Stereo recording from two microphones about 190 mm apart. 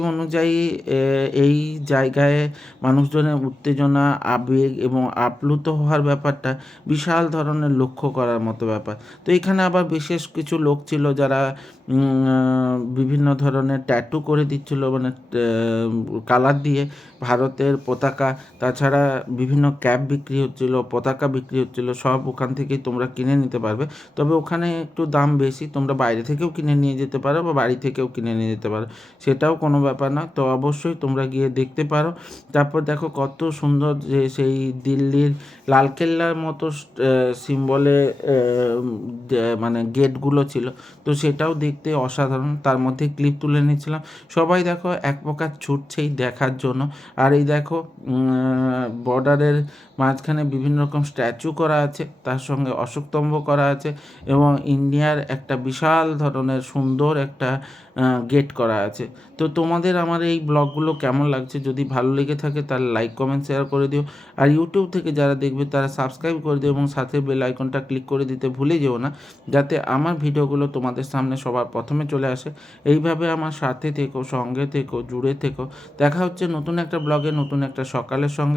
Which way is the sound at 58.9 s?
5° left (ahead or behind).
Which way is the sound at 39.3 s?
5° left (ahead or behind).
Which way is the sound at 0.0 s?
Centre (ahead or behind).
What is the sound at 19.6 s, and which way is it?
Speech, 5° left (ahead or behind).